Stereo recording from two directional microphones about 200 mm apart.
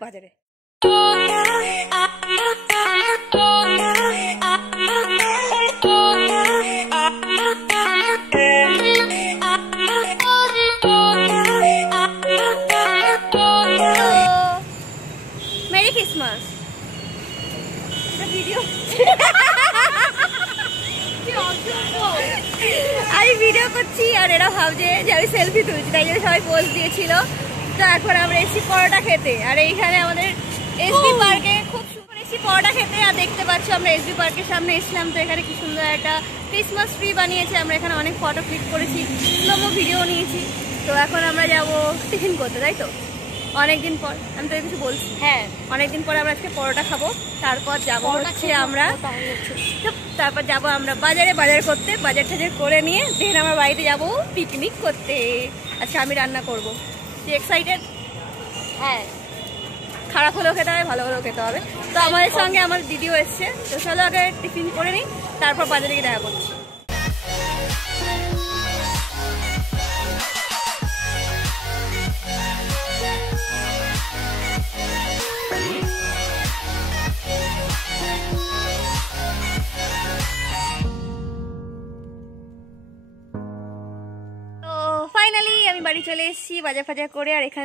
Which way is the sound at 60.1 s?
5° left (ahead or behind).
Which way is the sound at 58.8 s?
15° left (ahead or behind).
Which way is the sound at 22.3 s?
10° left (ahead or behind).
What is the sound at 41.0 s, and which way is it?
Speech, 10° left (ahead or behind).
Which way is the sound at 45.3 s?
5° left (ahead or behind).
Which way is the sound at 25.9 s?
10° left (ahead or behind).